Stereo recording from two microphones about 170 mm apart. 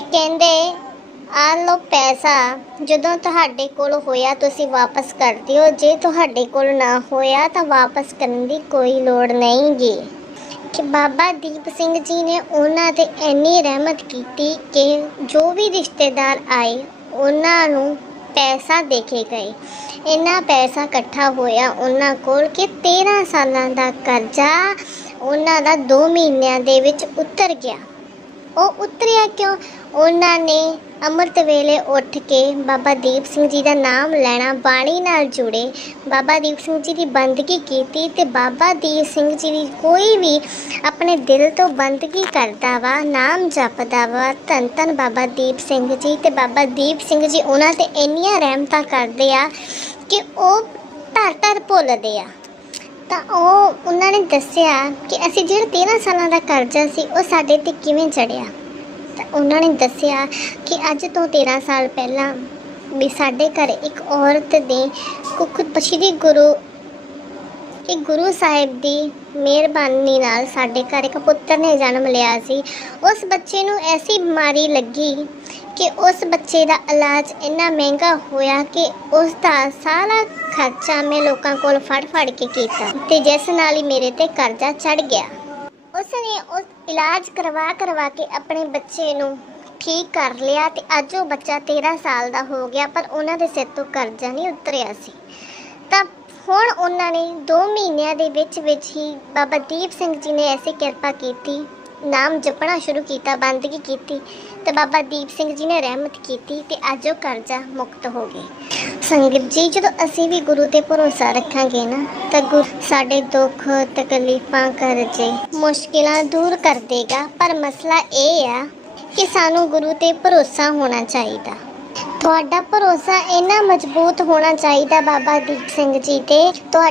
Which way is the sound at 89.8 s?
30° left (ahead or behind).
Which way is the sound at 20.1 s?
Centre (ahead or behind).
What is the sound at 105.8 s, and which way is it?
A child's voice, centre (ahead or behind).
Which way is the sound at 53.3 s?
25° right (ahead or behind).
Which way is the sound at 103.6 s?
30° left (ahead or behind).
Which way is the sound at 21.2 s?
5° left (ahead or behind).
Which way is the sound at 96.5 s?
Centre (ahead or behind).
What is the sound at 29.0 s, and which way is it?
A child's voice, centre (ahead or behind).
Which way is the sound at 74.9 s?
30° left (ahead or behind).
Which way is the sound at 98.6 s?
Centre (ahead or behind).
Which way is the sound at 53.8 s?
Centre (ahead or behind).